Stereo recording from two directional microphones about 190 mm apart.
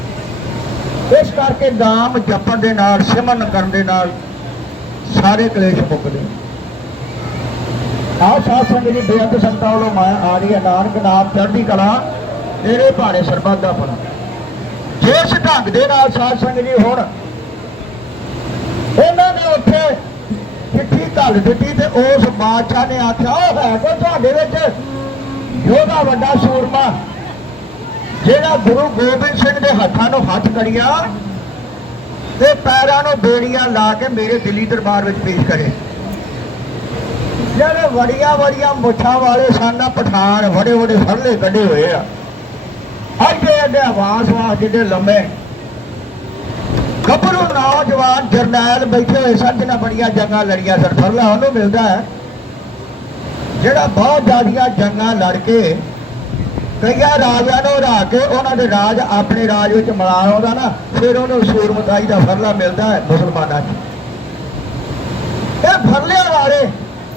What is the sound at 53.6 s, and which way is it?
A man's voice, 20° left (ahead or behind).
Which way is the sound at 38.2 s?
20° left (ahead or behind).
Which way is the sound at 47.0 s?
15° left (ahead or behind).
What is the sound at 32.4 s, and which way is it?
A man's voice, 20° left (ahead or behind).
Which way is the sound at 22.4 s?
20° left (ahead or behind).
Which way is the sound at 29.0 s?
20° left (ahead or behind).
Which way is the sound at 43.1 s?
10° left (ahead or behind).